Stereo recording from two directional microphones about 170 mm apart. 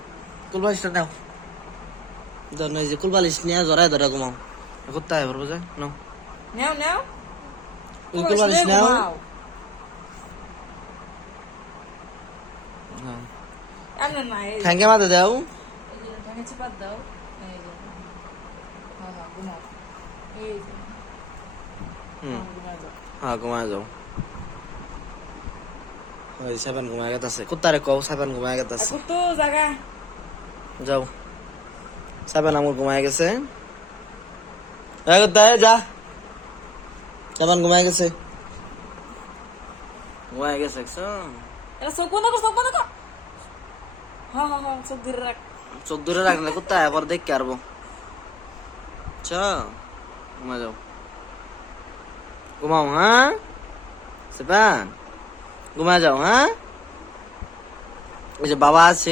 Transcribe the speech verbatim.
কুল বালিশটা নাও, ধর এই যে কুল বালিশ নিয়ে জড়ায় ধরে ঘুমাও। কোথায় পারবো যে নাও নাও নাও কুল বালিশ নাও। হ্যাঁ এমন না, ঠ্যাঙ্গে মাথা দাও, এই যে ঠ্যাঙ্গে চিপাত দাও, এই যে হ্যাঁ হ্যাঁ ঘুমাও, এই যে হুম হ্যাঁ ঘুমায় যাও। ওই সাবান ঘুমায় গেছে, কুত্তারে কও সাবান ঘুমায় গেছে, কুত্তো জায়গা যাও, সাবান আমার ঘুমায় গেছে, এই কুত্তায় যা, সাবান ঘুমায় গেছে, ঘুমায় গেছে। এটা চোখ বন্ধ কর, চোখ বন্ধ কর, হ্যাঁ হ্যাঁ হ্যাঁ চোখ দূরে রাখ, চোখ দূরে রাখ না কুত্তায় আবার দেখতে পারবো। আচ্ছা ঘুমা যাও, ঘুমাও হ্যাঁ সাবান ঘুমা যাও হ্যাঁ। ওই যে বাবা আছে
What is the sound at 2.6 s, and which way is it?
Speech, 40° right (ahead or behind).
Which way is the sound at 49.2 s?
5° right (ahead or behind).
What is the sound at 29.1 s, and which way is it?
Music, 40° left (ahead or behind).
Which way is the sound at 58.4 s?
5° right (ahead or behind).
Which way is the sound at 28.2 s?
25° right (ahead or behind).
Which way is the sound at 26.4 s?
40° right (ahead or behind).